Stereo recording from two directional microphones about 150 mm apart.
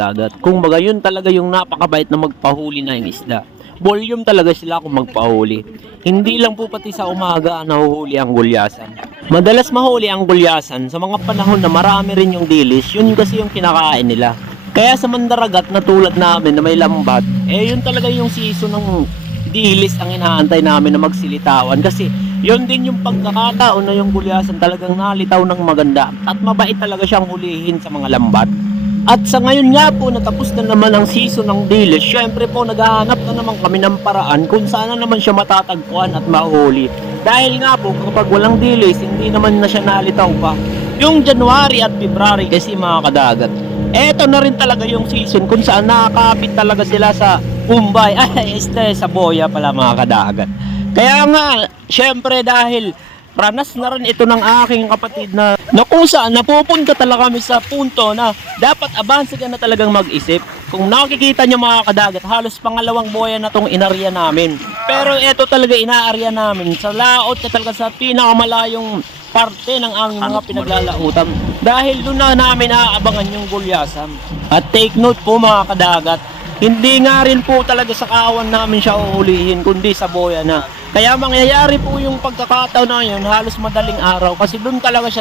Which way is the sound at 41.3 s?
Centre (ahead or behind).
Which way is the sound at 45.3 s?
45° right (ahead or behind).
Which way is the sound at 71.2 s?
40° right (ahead or behind).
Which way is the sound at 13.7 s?
35° right (ahead or behind).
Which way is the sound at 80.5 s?
40° right (ahead or behind).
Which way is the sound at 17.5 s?
5° left (ahead or behind).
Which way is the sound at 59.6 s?
35° right (ahead or behind).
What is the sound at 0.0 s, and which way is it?
A man's voice, 40° right (ahead or behind).